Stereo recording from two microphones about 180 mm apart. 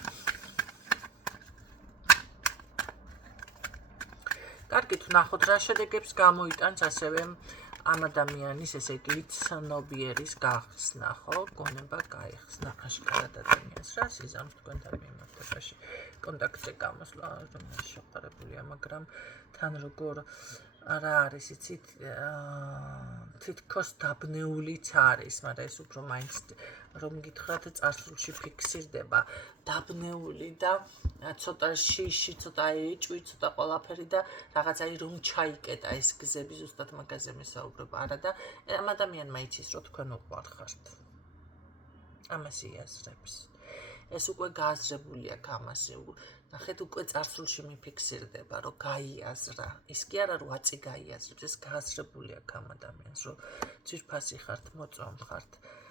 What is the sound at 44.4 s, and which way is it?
Speech, 30° left (ahead or behind).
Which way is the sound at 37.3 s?
30° left (ahead or behind).